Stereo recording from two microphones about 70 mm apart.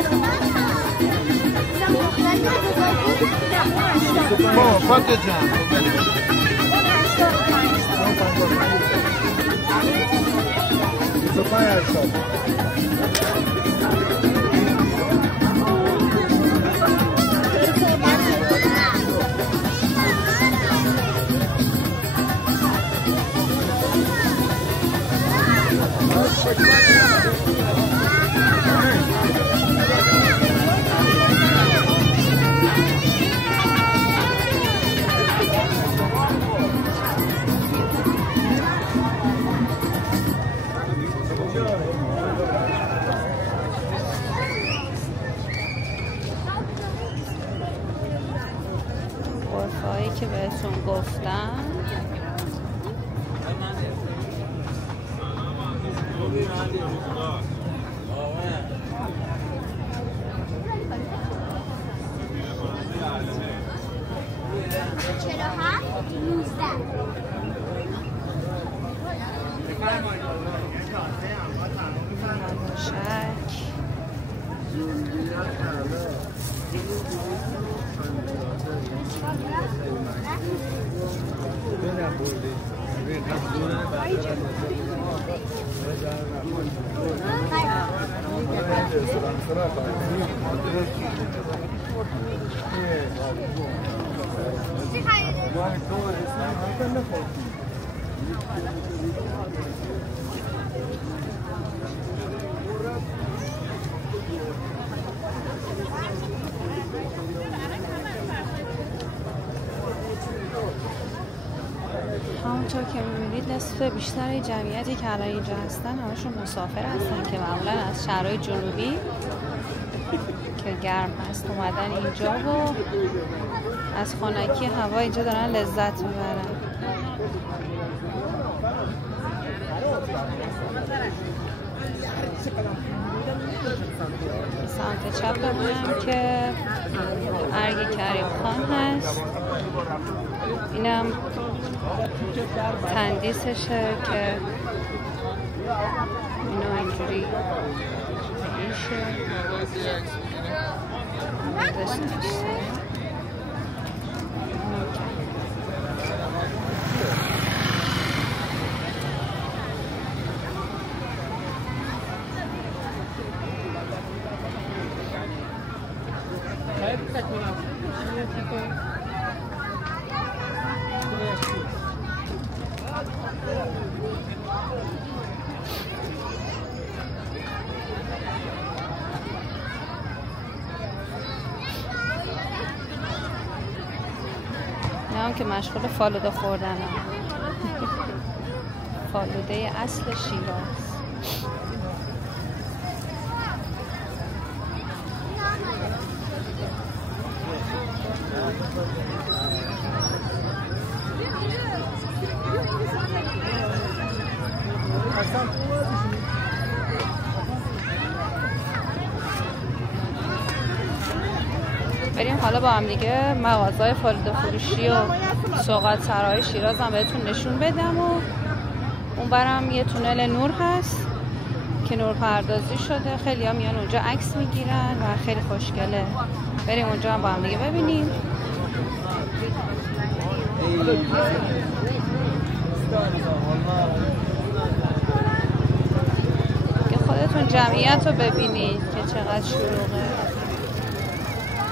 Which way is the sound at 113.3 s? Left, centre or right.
Centre.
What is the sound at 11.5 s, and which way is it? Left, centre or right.
Speech, left.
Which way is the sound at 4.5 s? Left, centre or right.
Left.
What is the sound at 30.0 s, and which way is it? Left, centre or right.
Run, right.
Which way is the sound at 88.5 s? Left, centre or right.
Left.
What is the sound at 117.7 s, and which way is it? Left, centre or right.
A woman's voice, centre.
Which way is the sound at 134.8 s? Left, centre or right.
Centre.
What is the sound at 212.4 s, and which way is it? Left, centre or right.
Speech, centre.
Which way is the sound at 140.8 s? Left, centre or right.
Centre.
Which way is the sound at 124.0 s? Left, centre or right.
Centre.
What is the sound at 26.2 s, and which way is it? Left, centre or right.
Children playing, right.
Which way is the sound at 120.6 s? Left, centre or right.
Centre.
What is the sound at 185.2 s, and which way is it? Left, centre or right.
Speech, centre.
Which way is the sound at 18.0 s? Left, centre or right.
Centre.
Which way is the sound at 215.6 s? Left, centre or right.
Centre.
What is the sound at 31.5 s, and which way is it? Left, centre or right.
Music, right.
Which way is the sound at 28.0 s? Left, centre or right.
Right.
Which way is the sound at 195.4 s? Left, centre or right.
Right.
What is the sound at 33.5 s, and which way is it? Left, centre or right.
Music, centre.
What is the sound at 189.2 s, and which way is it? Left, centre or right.
Speech, centre.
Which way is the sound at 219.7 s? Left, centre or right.
Centre.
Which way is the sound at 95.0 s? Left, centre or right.
Right.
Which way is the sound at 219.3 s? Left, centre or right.
Centre.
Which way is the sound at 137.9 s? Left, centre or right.
Centre.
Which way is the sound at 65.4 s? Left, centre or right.
Centre.